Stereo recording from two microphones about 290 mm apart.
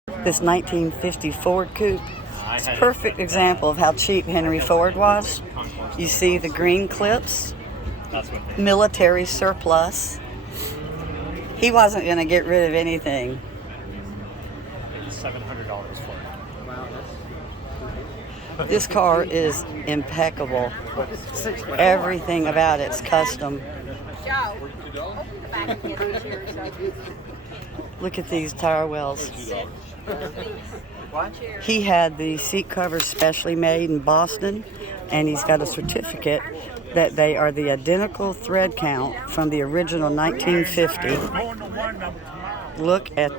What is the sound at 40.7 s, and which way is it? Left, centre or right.
Speech, centre.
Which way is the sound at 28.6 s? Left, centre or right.
Centre.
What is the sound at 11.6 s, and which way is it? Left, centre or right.
Speech, centre.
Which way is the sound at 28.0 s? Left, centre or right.
Left.